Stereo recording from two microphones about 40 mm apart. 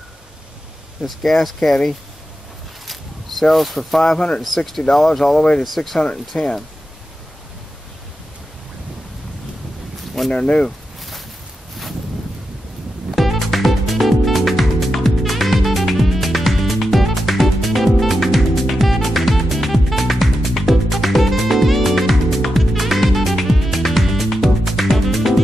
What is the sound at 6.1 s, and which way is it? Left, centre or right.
Speech, centre.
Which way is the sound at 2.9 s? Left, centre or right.
Centre.